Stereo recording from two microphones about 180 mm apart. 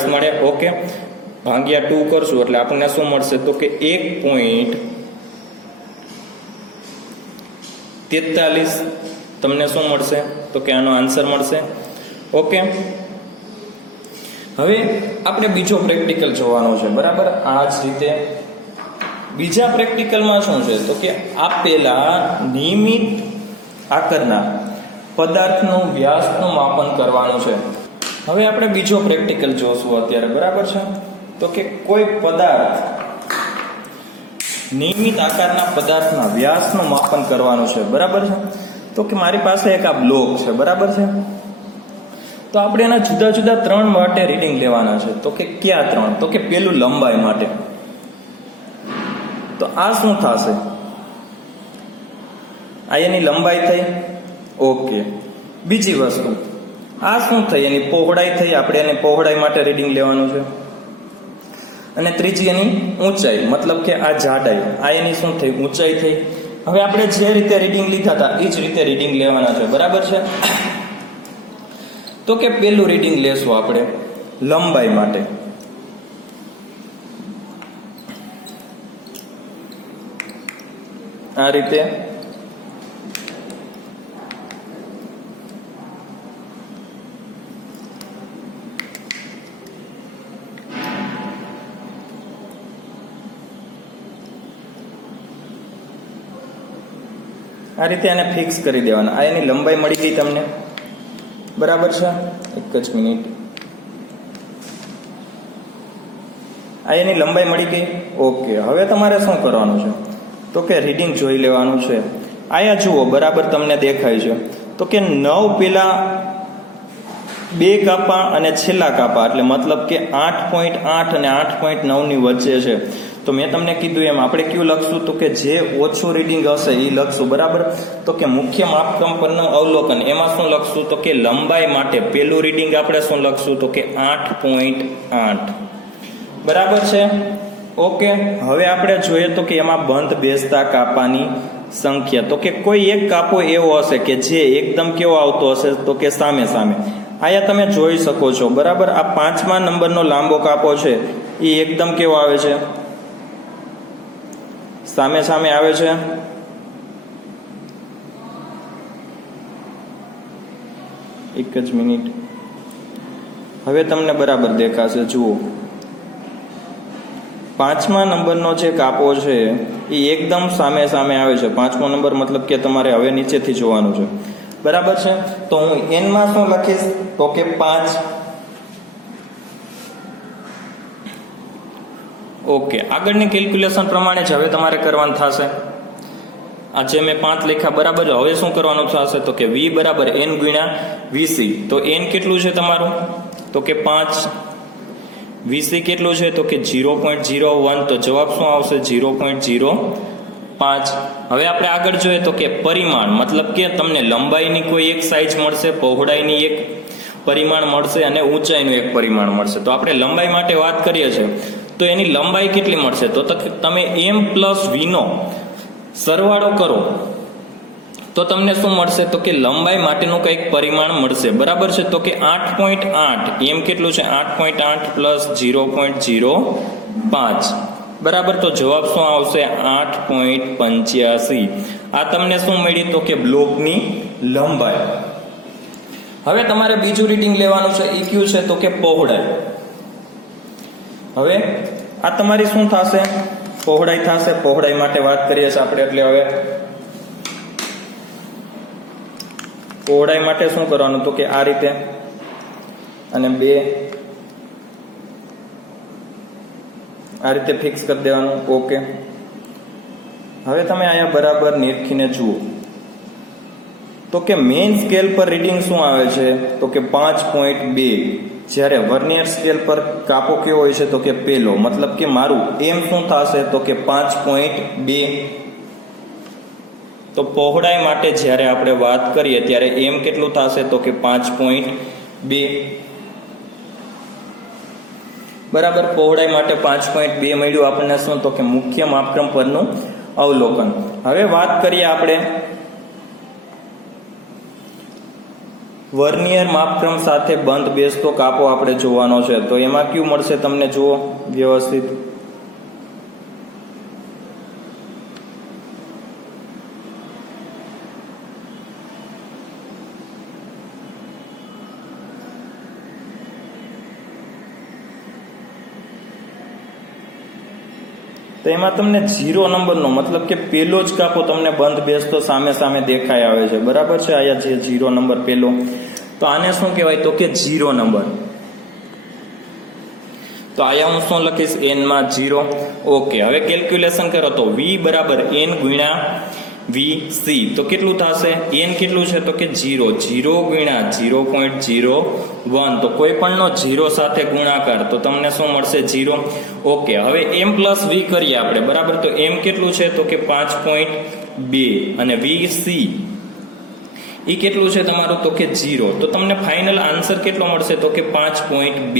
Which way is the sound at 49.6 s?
10° right (ahead or behind).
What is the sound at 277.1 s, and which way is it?
A man's voice, 40° right (ahead or behind).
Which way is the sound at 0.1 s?
45° right (ahead or behind).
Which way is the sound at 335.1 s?
30° right (ahead or behind).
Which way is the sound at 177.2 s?
30° right (ahead or behind).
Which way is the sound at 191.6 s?
40° right (ahead or behind).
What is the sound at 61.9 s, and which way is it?
A man's voice, 15° right (ahead or behind).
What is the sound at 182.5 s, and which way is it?
A man's voice, 40° right (ahead or behind).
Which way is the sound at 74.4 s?
15° right (ahead or behind).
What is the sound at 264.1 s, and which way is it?
A man's voice, 10° right (ahead or behind).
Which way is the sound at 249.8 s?
15° right (ahead or behind).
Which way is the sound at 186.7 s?
40° right (ahead or behind).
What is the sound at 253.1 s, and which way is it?
A man's voice, 20° right (ahead or behind).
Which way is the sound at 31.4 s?
45° right (ahead or behind).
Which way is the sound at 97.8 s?
10° right (ahead or behind).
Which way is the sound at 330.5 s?
35° right (ahead or behind).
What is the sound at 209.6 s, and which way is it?
A man's voice, 40° right (ahead or behind).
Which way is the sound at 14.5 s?
30° right (ahead or behind).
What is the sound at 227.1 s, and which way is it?
A man's voice, 30° right (ahead or behind).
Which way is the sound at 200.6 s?
25° right (ahead or behind).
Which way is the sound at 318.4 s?
10° right (ahead or behind).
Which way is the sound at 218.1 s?
35° right (ahead or behind).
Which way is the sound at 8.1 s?
45° right (ahead or behind).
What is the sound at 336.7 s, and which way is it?
A man's voice, 45° right (ahead or behind).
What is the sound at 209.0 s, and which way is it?
A man's voice, 15° right (ahead or behind).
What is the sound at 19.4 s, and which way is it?
A man's voice, 40° right (ahead or behind).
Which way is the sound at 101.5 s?
20° right (ahead or behind).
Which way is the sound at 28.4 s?
25° right (ahead or behind).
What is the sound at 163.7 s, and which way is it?
A man's voice, 5° right (ahead or behind).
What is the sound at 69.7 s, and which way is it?
A man's voice, 35° right (ahead or behind).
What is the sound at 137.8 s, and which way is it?
A man's voice, 25° right (ahead or behind).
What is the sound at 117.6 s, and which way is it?
A man's voice, 5° right (ahead or behind).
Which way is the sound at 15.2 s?
30° right (ahead or behind).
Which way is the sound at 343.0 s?
25° right (ahead or behind).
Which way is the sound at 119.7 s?
5° right (ahead or behind).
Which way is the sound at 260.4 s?
10° right (ahead or behind).